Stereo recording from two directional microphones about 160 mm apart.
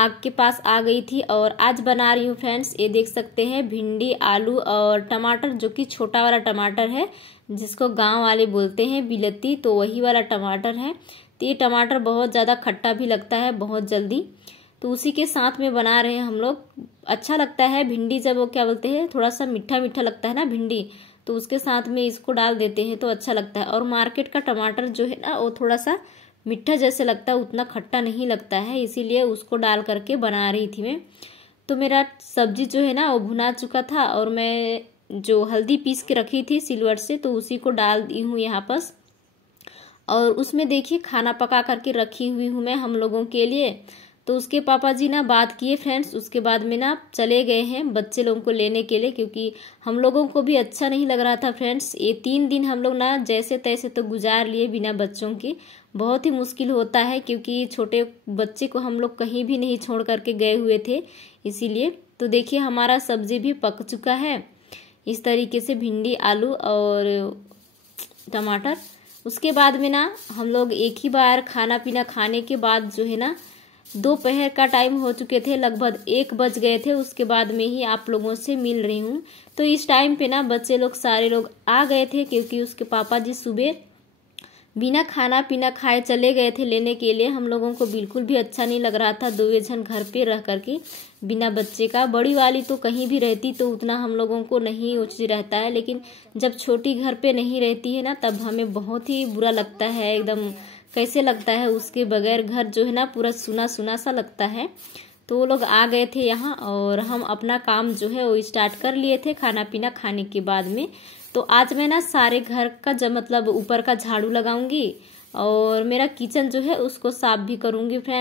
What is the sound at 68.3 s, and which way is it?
A woman's voice, 40° left (ahead or behind).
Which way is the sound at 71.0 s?
40° left (ahead or behind).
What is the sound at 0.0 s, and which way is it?
A woman's voice, 40° left (ahead or behind).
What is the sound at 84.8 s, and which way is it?
A woman's voice, 40° left (ahead or behind).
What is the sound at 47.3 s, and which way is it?
A woman's voice, 45° left (ahead or behind).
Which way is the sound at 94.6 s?
40° left (ahead or behind).